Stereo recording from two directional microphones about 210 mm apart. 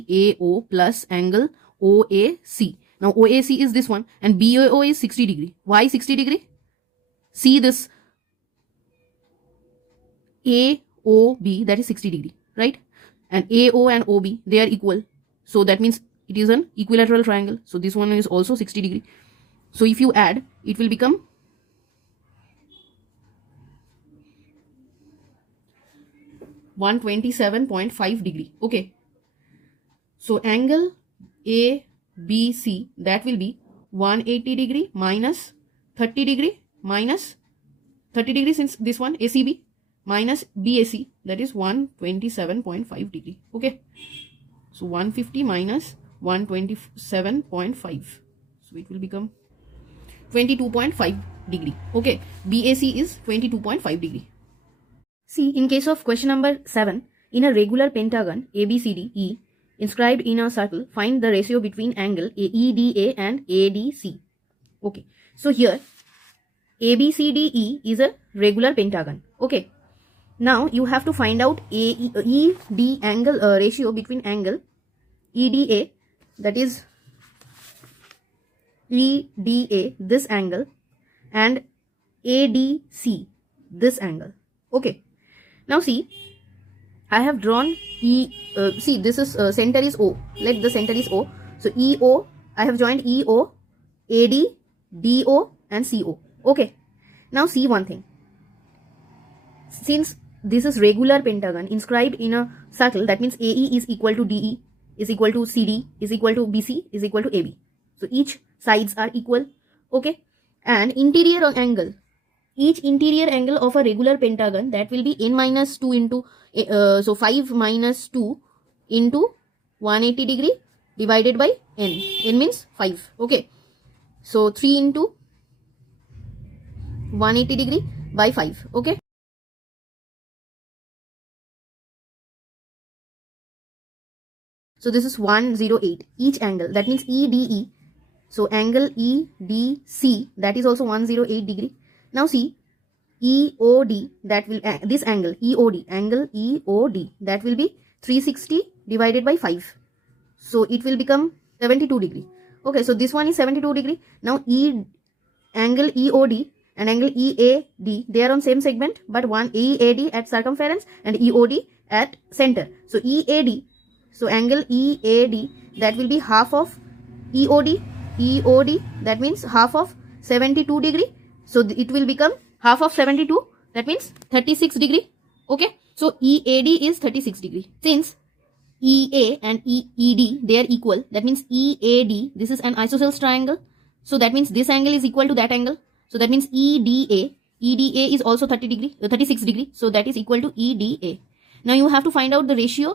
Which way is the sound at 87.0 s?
10° right (ahead or behind).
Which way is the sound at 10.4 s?
40° right (ahead or behind).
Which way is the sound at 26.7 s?
35° right (ahead or behind).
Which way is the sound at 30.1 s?
40° right (ahead or behind).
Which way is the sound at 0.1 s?
45° right (ahead or behind).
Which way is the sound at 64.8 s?
5° right (ahead or behind).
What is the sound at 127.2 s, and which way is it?
A woman's voice, 20° right (ahead or behind).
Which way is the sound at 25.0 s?
45° right (ahead or behind).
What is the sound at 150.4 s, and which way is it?
Speech, 15° right (ahead or behind).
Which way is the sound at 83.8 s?
10° right (ahead or behind).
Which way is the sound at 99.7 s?
10° right (ahead or behind).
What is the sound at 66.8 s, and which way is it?
A woman's voice, 10° right (ahead or behind).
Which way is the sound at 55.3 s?
10° right (ahead or behind).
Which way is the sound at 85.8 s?
5° right (ahead or behind).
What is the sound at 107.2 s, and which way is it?
A woman's voice, 10° right (ahead or behind).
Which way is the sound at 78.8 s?
10° right (ahead or behind).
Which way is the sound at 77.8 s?
Centre (ahead or behind).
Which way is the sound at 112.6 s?
35° right (ahead or behind).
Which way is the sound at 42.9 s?
35° right (ahead or behind).